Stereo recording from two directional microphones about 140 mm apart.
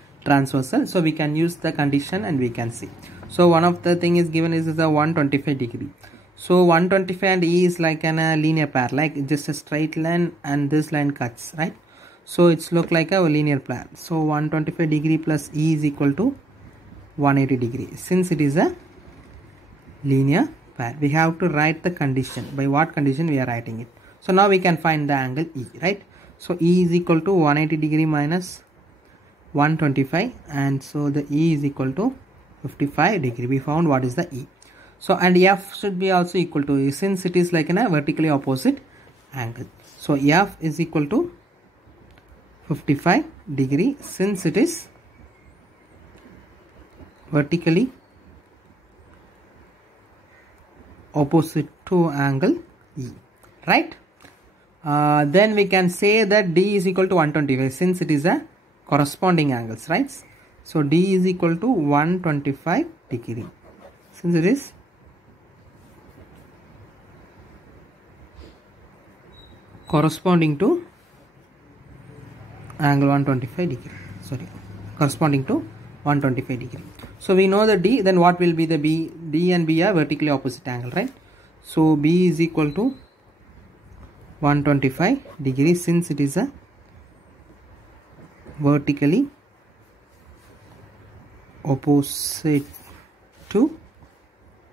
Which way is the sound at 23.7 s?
20° right (ahead or behind).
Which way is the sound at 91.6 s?
20° right (ahead or behind).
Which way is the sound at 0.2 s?
20° right (ahead or behind).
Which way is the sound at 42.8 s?
15° right (ahead or behind).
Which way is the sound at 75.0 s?
20° right (ahead or behind).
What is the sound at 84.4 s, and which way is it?
A man's voice, 20° right (ahead or behind).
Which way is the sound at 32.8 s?
20° right (ahead or behind).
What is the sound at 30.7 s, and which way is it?
Speech, centre (ahead or behind).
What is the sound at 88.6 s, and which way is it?
A man's voice, 20° right (ahead or behind).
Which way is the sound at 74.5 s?
Centre (ahead or behind).